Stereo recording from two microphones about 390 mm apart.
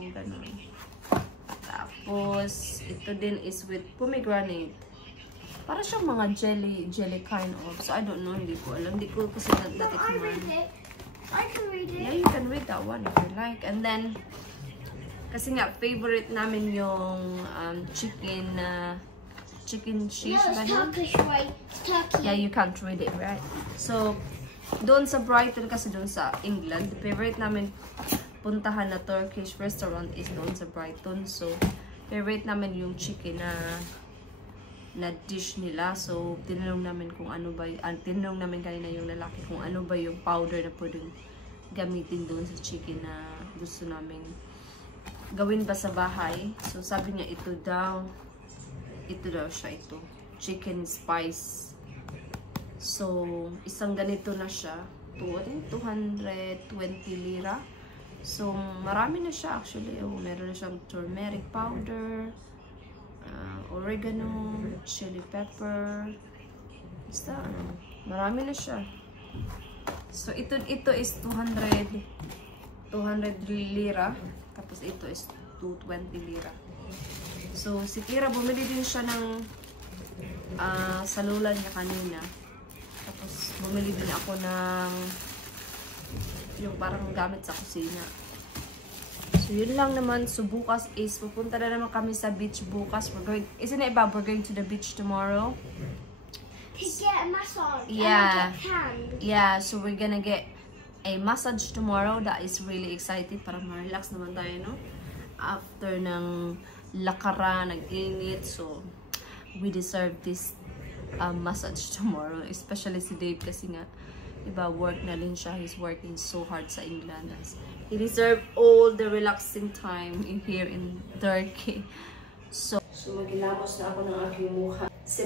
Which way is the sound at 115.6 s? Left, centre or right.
Centre.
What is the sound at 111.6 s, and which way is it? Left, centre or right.
A man's voice, left.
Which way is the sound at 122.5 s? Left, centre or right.
Centre.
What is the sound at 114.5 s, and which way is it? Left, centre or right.
A man's voice, left.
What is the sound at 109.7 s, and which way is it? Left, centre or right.
A woman's voice, centre.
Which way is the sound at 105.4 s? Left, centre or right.
Centre.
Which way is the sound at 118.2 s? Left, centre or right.
Centre.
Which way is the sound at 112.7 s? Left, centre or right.
Centre.